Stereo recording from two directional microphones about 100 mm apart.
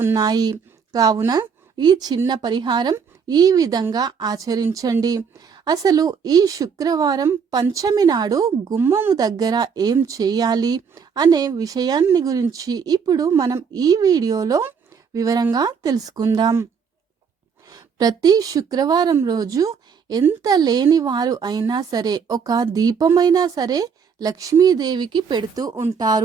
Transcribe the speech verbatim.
ఉన్నాయి. కావున ఈ చిన్న పరిహారం ఈ విధంగా ఆచరించండి. అసలు ఈ శుక్రవారం పంచమి నాడు గుమ్మము దగ్గర ఏం చేయాలి అనే విషయాన్ని గురించి ఇప్పుడు మనం ఈ వీడియోలో వివరంగా తెలుసుకుందాం. ప్రతి శుక్రవారం రోజు ఎంత లేని వారు అయినా సరే ఒక దీపమైనా సరే లక్ష్మీదేవికి పెడుతూ ఉంటారు.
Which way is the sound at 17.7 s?
40° right (ahead or behind).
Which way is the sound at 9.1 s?
40° right (ahead or behind).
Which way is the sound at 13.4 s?
35° right (ahead or behind).